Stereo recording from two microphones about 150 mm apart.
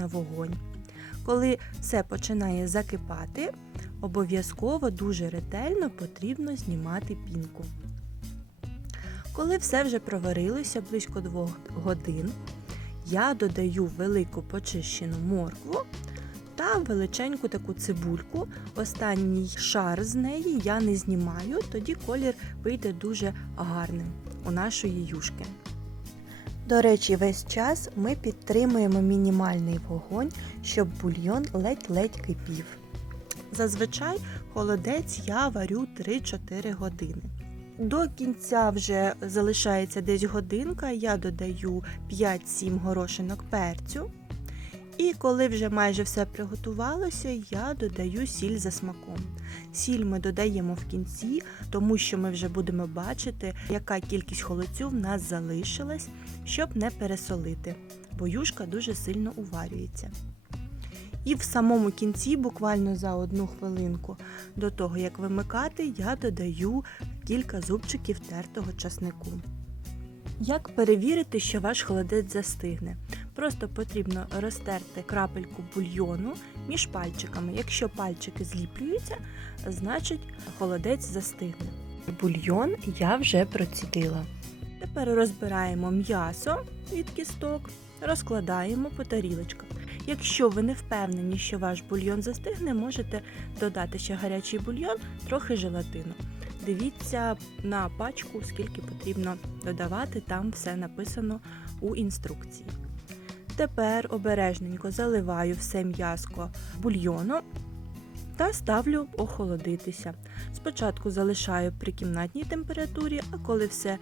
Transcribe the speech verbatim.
на вогонь. Коли все починає закипати, обов'язково дуже ретельно потрібно знімати пінку. Коли все вже проварилося близько двох годин, я додаю велику почищену моркву та величеньку таку цибульку. Останній шар з неї я не знімаю, тоді колір вийде дуже гарним у нашої юшки. До речі, весь час ми підтримуємо мінімальний вогонь, щоб бульйон ледь-ледь кипів. Зазвичай холодець я варю три-чотири години. До кінця вже залишається десь годинка, я додаю п'ять-сім горошинок перцю. І коли вже майже все приготувалося, я додаю сіль за смаком. Сіль ми додаємо в кінці, тому що ми вже будемо бачити, яка кількість холодцю в нас залишилась, щоб не пересолити, бо юшка дуже сильно уварюється. І в самому кінці, буквально за одну хвилинку до того, як вимикати, я додаю кілька зубчиків тертого часнику. Як перевірити, що ваш холодець застигне? Просто потрібно розтерти крапельку бульйону між пальчиками. Якщо пальчики зліплюються, значить холодець застигне. Бульйон я вже процідила. Тепер розбираємо м'ясо від кісток, розкладаємо по тарілочках. Якщо ви не впевнені, що ваш бульйон застигне, можете додати ще гарячий бульйон, трохи желатину. Дивіться на пачку, скільки потрібно додавати, там все написано у інструкції. Тепер обережненько заливаю все м'яско бульйоном та ставлю охолодитися. Спочатку залишаю при кімнатній температурі, а коли все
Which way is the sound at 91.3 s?
15° right (ahead or behind).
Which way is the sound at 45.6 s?
20° right (ahead or behind).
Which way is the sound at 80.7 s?
20° right (ahead or behind).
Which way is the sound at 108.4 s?
20° right (ahead or behind).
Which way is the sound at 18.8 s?
25° right (ahead or behind).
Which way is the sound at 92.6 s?
Centre (ahead or behind).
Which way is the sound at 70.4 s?
35° right (ahead or behind).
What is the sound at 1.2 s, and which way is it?
A woman's voice, 20° right (ahead or behind).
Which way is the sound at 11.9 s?
30° right (ahead or behind).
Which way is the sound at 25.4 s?
Centre (ahead or behind).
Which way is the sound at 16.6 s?
25° right (ahead or behind).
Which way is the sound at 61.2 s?
20° right (ahead or behind).